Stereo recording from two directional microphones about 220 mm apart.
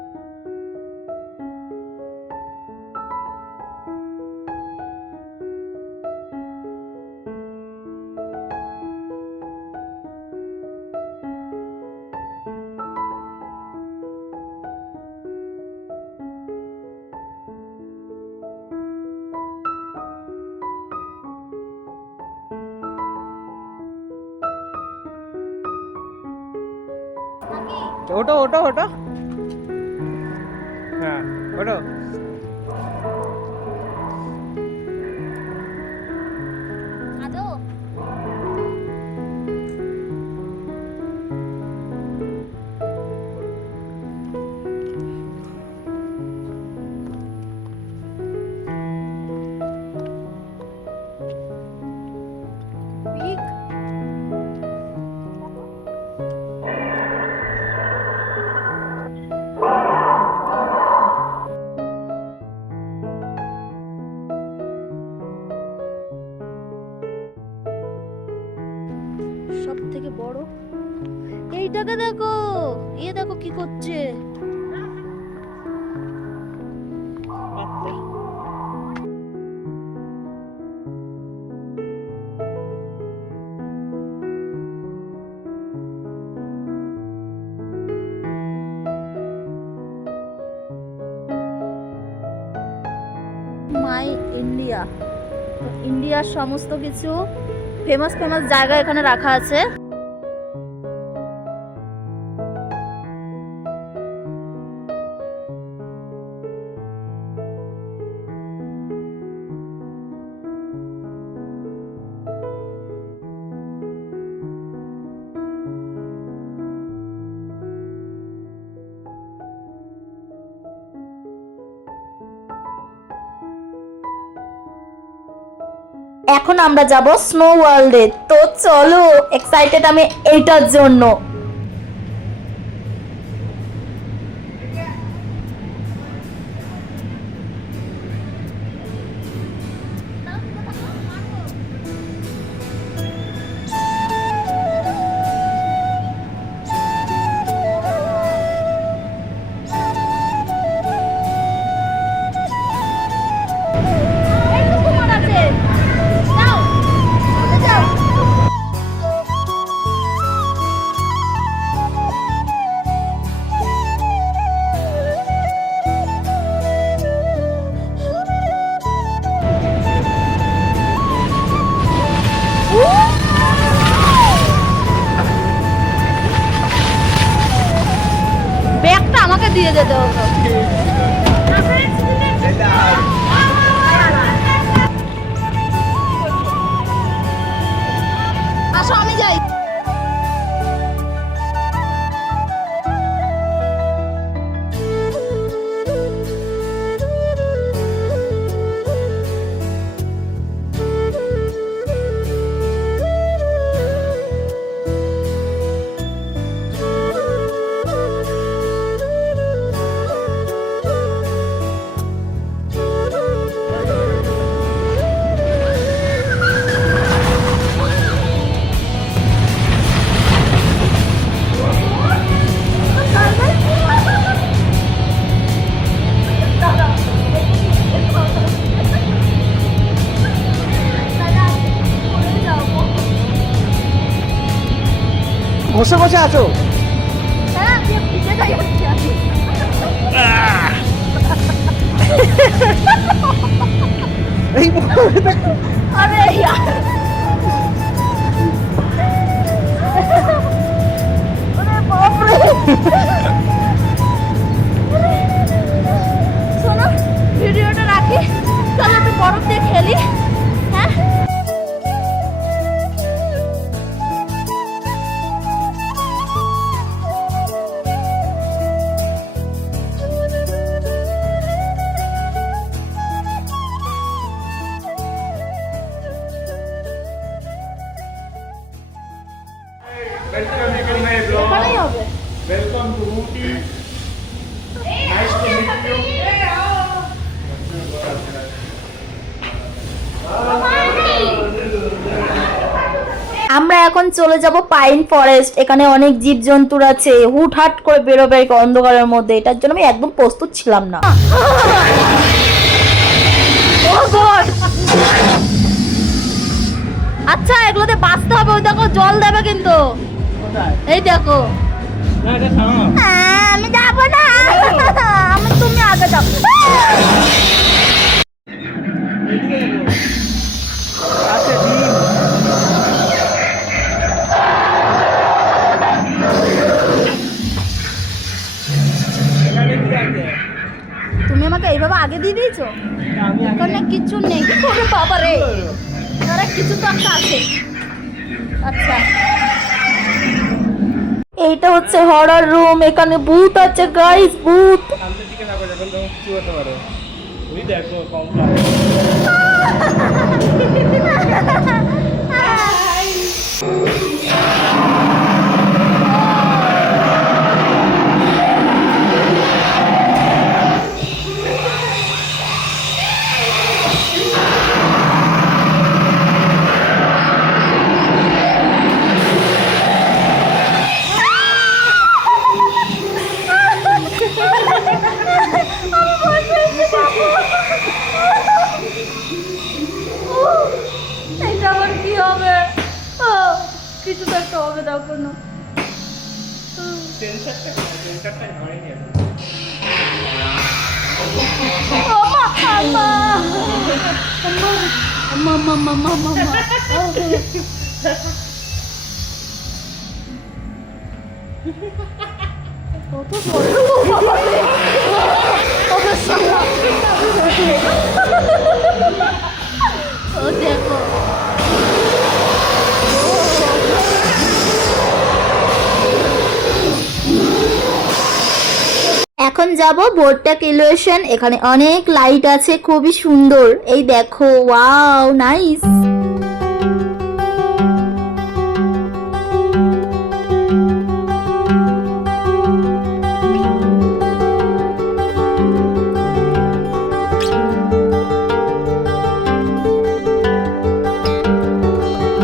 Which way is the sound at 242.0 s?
10° right (ahead or behind).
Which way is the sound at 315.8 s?
10° left (ahead or behind).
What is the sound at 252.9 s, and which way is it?
Music, centre (ahead or behind).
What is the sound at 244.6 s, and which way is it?
Speech, 15° right (ahead or behind).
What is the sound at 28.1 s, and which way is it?
Speech, 15° right (ahead or behind).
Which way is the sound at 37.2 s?
Centre (ahead or behind).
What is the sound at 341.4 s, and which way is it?
Speech, 10° right (ahead or behind).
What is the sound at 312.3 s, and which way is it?
Speech, 35° left (ahead or behind).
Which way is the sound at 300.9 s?
Centre (ahead or behind).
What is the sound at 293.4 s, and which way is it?
A woman's voice, 10° right (ahead or behind).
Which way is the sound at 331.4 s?
15° right (ahead or behind).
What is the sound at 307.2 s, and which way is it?
Speech, 5° right (ahead or behind).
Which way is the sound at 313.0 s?
10° left (ahead or behind).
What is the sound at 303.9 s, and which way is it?
Vehicle, centre (ahead or behind).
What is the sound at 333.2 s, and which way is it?
A woman's voice, 20° right (ahead or behind).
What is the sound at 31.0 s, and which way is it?
Speech, 15° right (ahead or behind).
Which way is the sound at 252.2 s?
20° right (ahead or behind).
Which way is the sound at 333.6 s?
5° left (ahead or behind).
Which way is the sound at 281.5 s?
10° left (ahead or behind).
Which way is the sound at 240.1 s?
10° right (ahead or behind).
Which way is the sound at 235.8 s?
15° right (ahead or behind).